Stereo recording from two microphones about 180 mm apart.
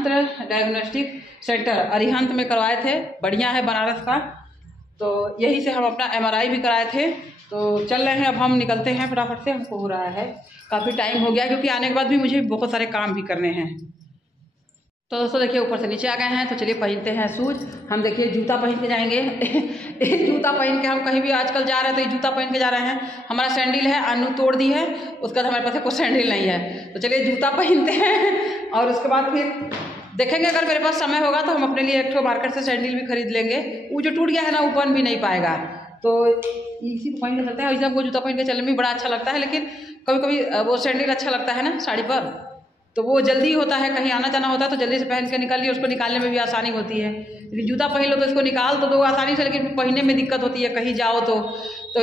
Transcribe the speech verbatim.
Diagnostic centre Arihant में करवाए थे, बढ़िया है बनारस का। तो यही से हम अपना एमआरआई भी कराए थे। तो चल रहे हैं, अब हम निकलते हैं फटाफट से, हमको हो रहा है काफ़ी टाइम हो गया, क्योंकि आने के बाद भी मुझे बहुत सारे काम भी करने हैं। तो दोस्तों देखिए ऊपर से नीचे आ गए हैं, तो चलिए पहनते हैं शूज। हम देखिए जूता पहन के जाएंगे जूता पहन के हम कहीं भी आजकल जा रहे हैं तो ये जूता पहन के जा रहे हैं। हमारा सैंडल है, अनु तोड़ दी है, उसका हमारे पास कोई सैंडल नहीं है। तो चलिए जूता पहनते हैं और उसके बाद फिर देखेंगे, अगर मेरे पास समय होगा तो हम अपने लिए एक ठो मार्केट से सैंडल भी खरीद लेंगे। वो जो टूट गया है ना, वो बन भी नहीं पाएगा, तो इसी को पहन के चलते हैं। ऐसे हमको जूता पहन के चलने में बड़ा अच्छा लगता है, लेकिन कभी कभी वो सैंडल अच्छा लगता है ना साड़ी पर, तो वो जल्दी होता है, कहीं आना जाना होता है तो जल्दी से पहन के निकाल लिया, उसको निकालने में भी आसानी होती है। लेकिन जूता पहन लो तो इसको निकाल तो दो आसानी से, लेकिन पहनने में दिक्कत होती है कहीं जाओ तो। तो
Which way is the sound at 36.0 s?
10° right (ahead or behind).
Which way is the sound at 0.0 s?
Centre (ahead or behind).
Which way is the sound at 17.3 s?
15° left (ahead or behind).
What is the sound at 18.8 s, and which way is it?
A woman's voice, 5° left (ahead or behind).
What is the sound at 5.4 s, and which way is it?
A woman's voice, centre (ahead or behind).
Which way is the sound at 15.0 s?
Centre (ahead or behind).